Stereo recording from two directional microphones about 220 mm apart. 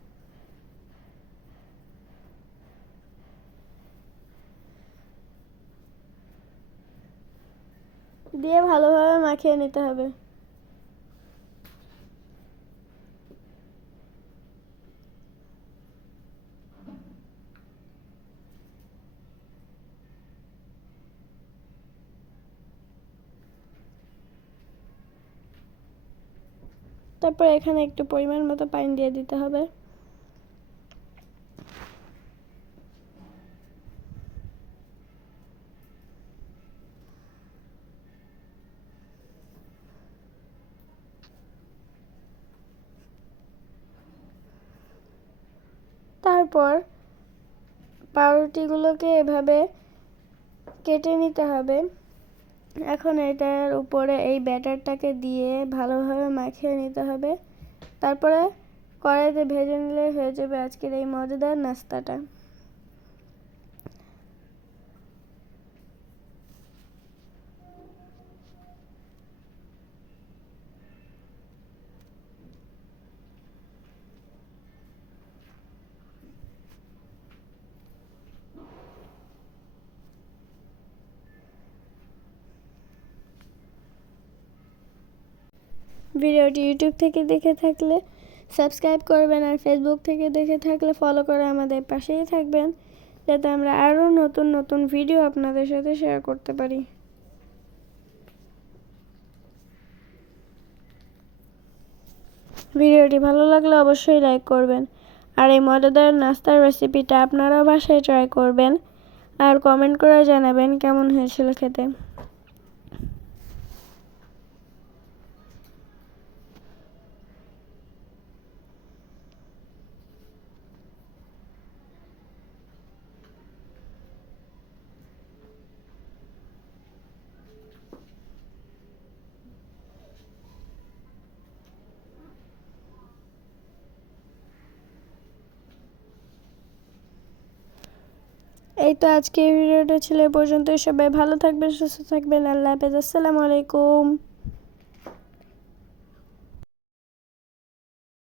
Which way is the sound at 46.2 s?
20° right (ahead or behind).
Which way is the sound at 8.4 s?
25° right (ahead or behind).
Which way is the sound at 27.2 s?
20° right (ahead or behind).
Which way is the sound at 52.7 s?
5° right (ahead or behind).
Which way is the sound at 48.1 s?
15° right (ahead or behind).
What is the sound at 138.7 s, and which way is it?
Speech, 35° right (ahead or behind).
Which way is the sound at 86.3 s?
35° right (ahead or behind).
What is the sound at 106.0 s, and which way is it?
Speech, 30° right (ahead or behind).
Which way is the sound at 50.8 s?
15° right (ahead or behind).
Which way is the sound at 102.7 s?
30° right (ahead or behind).